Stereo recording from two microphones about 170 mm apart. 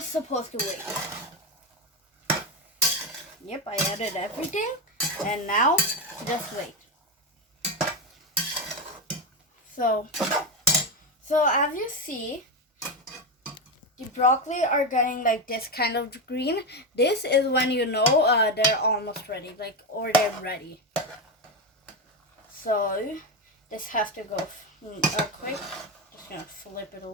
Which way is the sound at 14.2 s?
45° left (ahead or behind).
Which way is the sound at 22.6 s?
55° left (ahead or behind).